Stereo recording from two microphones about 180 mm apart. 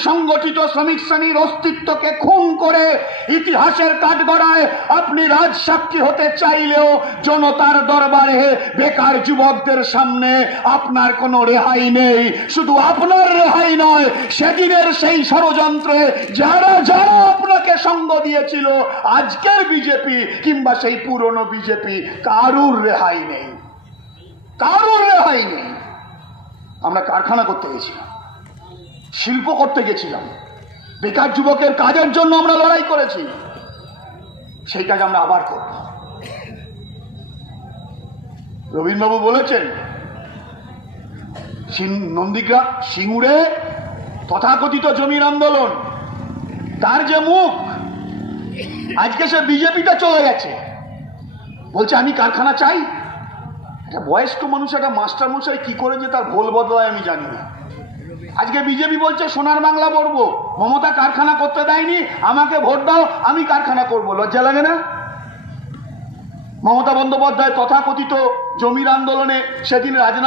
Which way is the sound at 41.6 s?
30° right (ahead or behind).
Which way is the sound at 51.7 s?
25° right (ahead or behind).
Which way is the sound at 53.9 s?
25° right (ahead or behind).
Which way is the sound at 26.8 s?
30° right (ahead or behind).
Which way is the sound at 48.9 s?
20° right (ahead or behind).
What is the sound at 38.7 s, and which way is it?
A man's voice, 30° right (ahead or behind).